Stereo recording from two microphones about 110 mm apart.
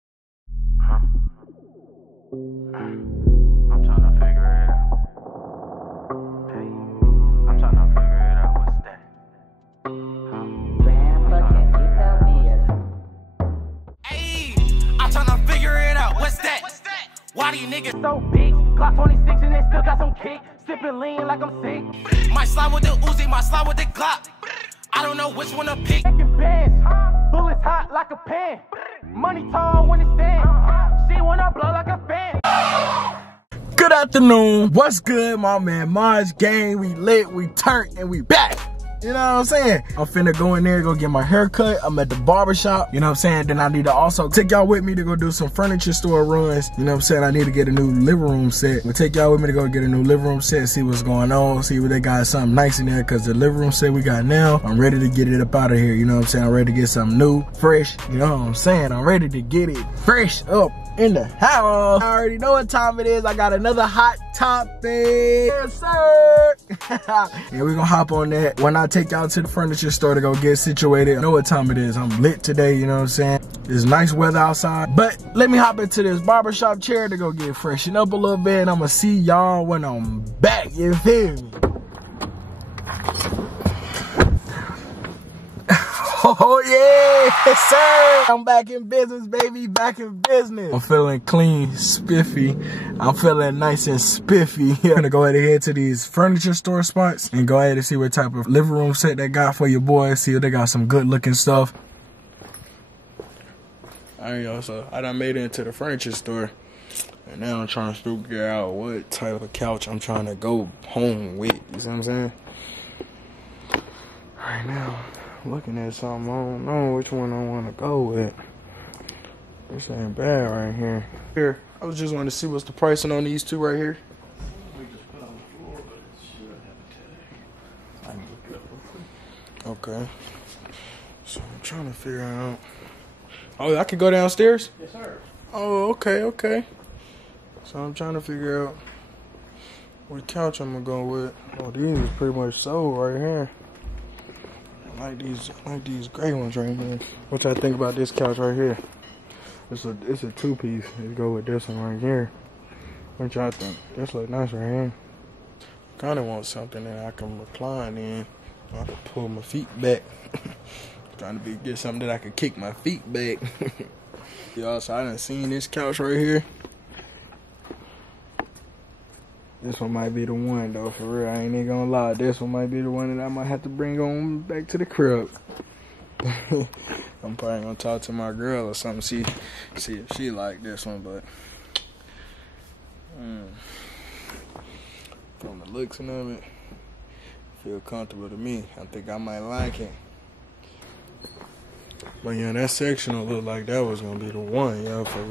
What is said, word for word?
I'm trying to figure it out. Hey, I'm trying to figure it out. What's that? Huh? Hey, I'm trying to figure it out. What's that? What's that? Why these niggas so big? Glock twenty-six and they still got some kick. Sipping lean like I'm sick. My slide with the Uzi, my slide with the Glock. I don't know which one to pick. Making bands, bullets hot like a pan. Money tall when it stand. She wanna blow like a fan. Good afternoon. What's good, my man? Maj Gang. We lit, we turned, and we back. You know what I'm saying? I'm finna go in there, go get my hair cut. I'm at the barbershop. You know what I'm saying? Then I need to also take y'all with me to go do some furniture store runs. You know what I'm saying? I need to get a new living room set. I'm gonna take y'all with me to go get a new living room set, see what's going on, see what they got, something nice in there. Cause the living room set we got now, I'm ready to get it up out of here. You know what I'm saying? I'm ready to get something new, fresh. You know what I'm saying? I'm ready to get it fresh up in the house. I already know what time it is. I got another hot topic. Yes, sir. And we're gonna hop on that when I take y'all to the furniture store to go get situated. I know what time it is. I'm lit today, you know what I'm saying? It's nice weather outside. But let me hop into this barbershop chair to go get freshened up a little bit. And I'm gonna see y'all when I'm back. You feel me? Oh yeah, yes, sir. I'm back in business, baby, back in business. I'm feeling clean, spiffy. I'm feeling nice and spiffy. I'm gonna go ahead and head to these furniture store spots and go ahead and see what type of living room set they got for your boys. See if they got some good looking stuff. All right, y'all, so I done made it into the furniture store. And now I'm trying to figure out what type of couch I'm trying to go home with. You see what I'm saying? Right now, looking at something, I don't know which one I want to go with. This ain't bad right here. Here, I was just wanting to see what's the pricing on these two right here. Okay. So I'm trying to figure out. Oh, I can go downstairs? Yes, sir. Oh, okay, okay. So I'm trying to figure out what couch I'm gonna go with. Oh, these is pretty much sold right here. I like these, I like these gray ones right here. What y'all think about this couch right here? It's a, it's a two piece. Let's go with this one right here. What y'all think? This look nice right here. Kind of want something that I can recline in. I can pull my feet back. Trying to be get something that I can kick my feet back. Y'all, so I done seen this couch right here. This one might be the one though, for real. I ain't even gonna lie. This one might be the one that I might have to bring on back to the crib. I'm probably gonna talk to my girl or something, see, see if she like this one, but mm, from the looks of it, feel comfortable to me. I think I might like it. But yeah, that sectional looked like that was gonna be the one, yo, for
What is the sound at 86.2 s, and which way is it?
Speech, centre (ahead or behind).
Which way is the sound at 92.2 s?
15° right (ahead or behind).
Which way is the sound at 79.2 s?
5° right (ahead or behind).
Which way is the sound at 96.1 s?
Centre (ahead or behind).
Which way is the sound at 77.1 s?
5° right (ahead or behind).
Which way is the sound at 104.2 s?
10° left (ahead or behind).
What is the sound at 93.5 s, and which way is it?
Speech, 20° left (ahead or behind).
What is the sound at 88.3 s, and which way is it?
Speech, 5° left (ahead or behind).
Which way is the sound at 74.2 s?
5° right (ahead or behind).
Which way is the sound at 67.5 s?
5° right (ahead or behind).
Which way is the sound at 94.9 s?
Centre (ahead or behind).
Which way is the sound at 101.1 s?
Centre (ahead or behind).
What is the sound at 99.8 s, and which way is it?
Speech, 20° right (ahead or behind).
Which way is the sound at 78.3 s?
15° left (ahead or behind).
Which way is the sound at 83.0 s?
15° right (ahead or behind).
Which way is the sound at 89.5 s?
20° left (ahead or behind).